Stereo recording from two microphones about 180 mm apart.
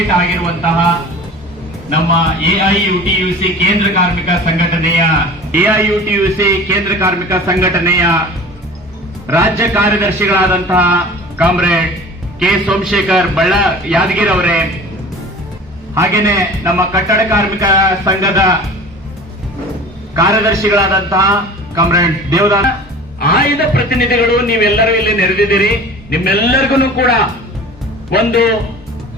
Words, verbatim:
ಆಗಿರುವಂತಹ ನಮ್ಮ ಎಐಯುಟಿಯುಸಿ ಕೇಂದ್ರ ಕಾರ್ಮಿಕ ಸಂಘಟನೆಯ ಎಐಯುಟಿಯುಸಿ ಕೇಂದ್ರ ಕಾರ್ಮಿಕ ಸಂಘಟನೆಯ ರಾಜ್ಯ ಕಾರ್ಯದರ್ಶಿಗಳಾದಂತಹ ಕಾಮ್ರೇಡ್ ಕೆ ಸೋಮಶೇಖರ್ ಬಳ್ಳ ಯಾದಗಿರಿ ಅವರೇ, ಹಾಗೇನೆ ನಮ್ಮ ಕಟ್ಟಡ ಕಾರ್ಮಿಕ ಸಂಘದ ಕಾರ್ಯದರ್ಶಿಗಳಾದಂತಹ ಕಾಮ್ರೇಡ್ ದೇವದಾಸ್, ಆಯ್ದ ಪ್ರತಿನಿಧಿಗಳು ನೀವೆಲ್ಲರೂ ಇಲ್ಲಿ ನೆರೆದಿದ್ದೀರಿ. ನಿಮ್ಮೆಲ್ಲರಿಗೂ ಕೂಡ ಒಂದು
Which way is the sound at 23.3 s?
60° left (ahead or behind).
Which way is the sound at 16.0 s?
15° right (ahead or behind).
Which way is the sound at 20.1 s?
15° right (ahead or behind).